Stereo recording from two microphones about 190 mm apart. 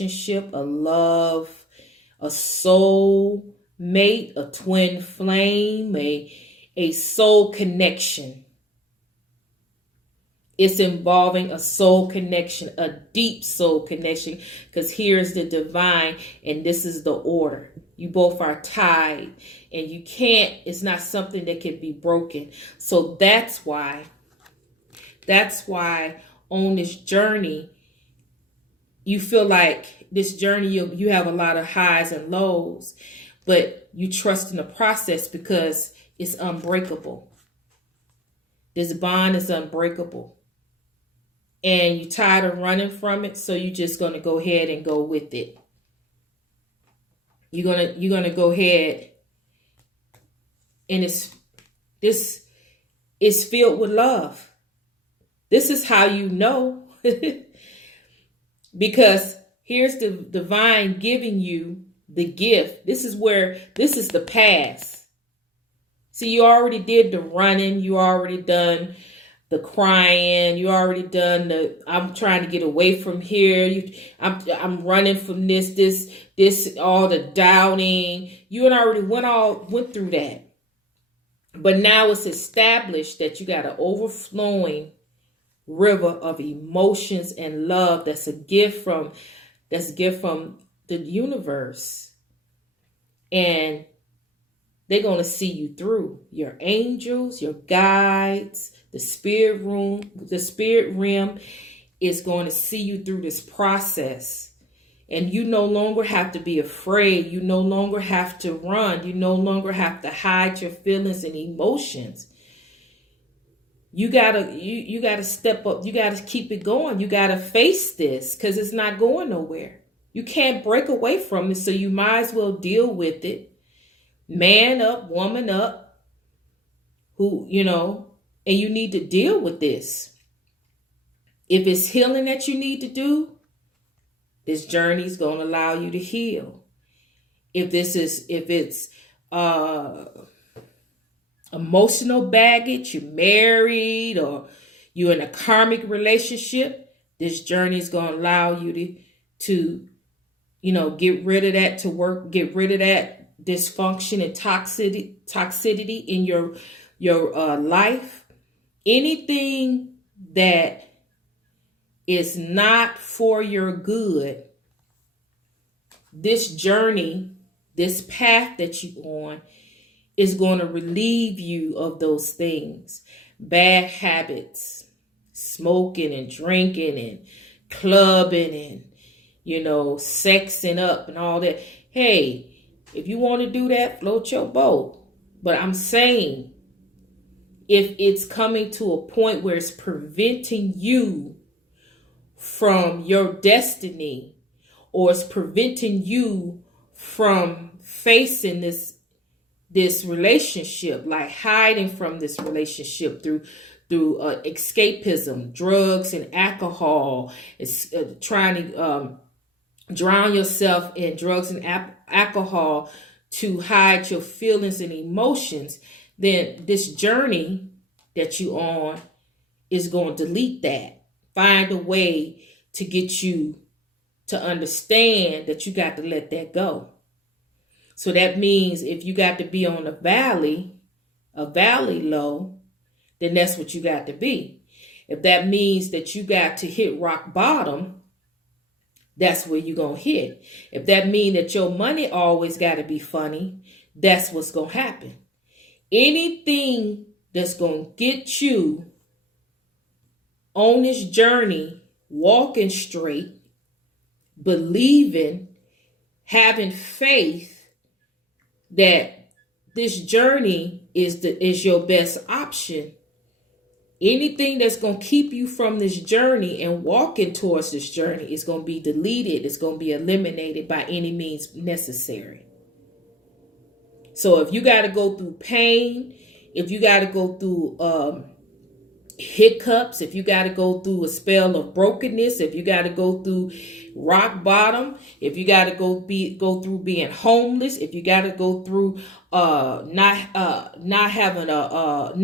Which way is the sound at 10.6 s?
35° left (ahead or behind).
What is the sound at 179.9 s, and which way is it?
Speech, 35° left (ahead or behind).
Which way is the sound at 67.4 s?
35° left (ahead or behind).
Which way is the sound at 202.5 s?
40° left (ahead or behind).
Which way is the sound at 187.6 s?
35° left (ahead or behind).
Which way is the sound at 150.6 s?
40° left (ahead or behind).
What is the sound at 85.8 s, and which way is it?
Speech, 35° left (ahead or behind).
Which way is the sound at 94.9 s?
35° left (ahead or behind).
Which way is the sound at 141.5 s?
40° left (ahead or behind).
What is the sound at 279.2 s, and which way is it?
Speech, 35° left (ahead or behind).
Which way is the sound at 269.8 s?
40° left (ahead or behind).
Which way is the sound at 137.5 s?
35° left (ahead or behind).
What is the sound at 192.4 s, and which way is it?
Speech, 35° left (ahead or behind).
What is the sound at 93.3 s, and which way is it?
Speech, 35° left (ahead or behind).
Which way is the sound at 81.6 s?
35° left (ahead or behind).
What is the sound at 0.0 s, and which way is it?
Speech, 35° left (ahead or behind).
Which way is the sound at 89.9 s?
30° left (ahead or behind).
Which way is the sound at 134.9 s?
40° left (ahead or behind).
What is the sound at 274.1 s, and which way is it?
Speech, 35° left (ahead or behind).